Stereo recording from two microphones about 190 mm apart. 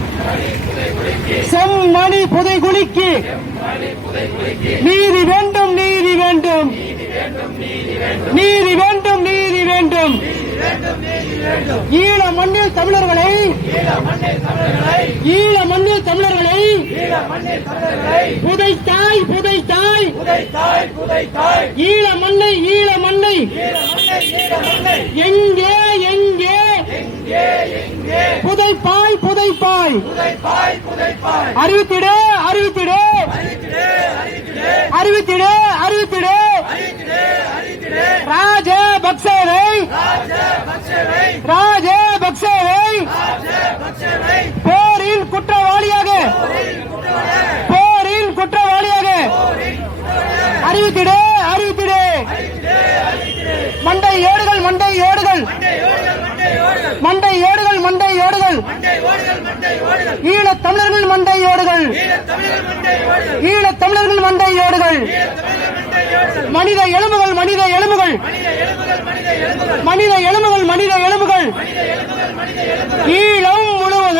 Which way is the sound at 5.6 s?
Centre (ahead or behind).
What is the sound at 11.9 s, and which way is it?
Speech, 15° left (ahead or behind).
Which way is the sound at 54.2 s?
5° right (ahead or behind).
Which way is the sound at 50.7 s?
5° right (ahead or behind).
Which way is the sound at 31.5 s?
10° left (ahead or behind).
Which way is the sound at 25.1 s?
35° left (ahead or behind).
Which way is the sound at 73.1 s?
Centre (ahead or behind).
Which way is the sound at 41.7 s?
Centre (ahead or behind).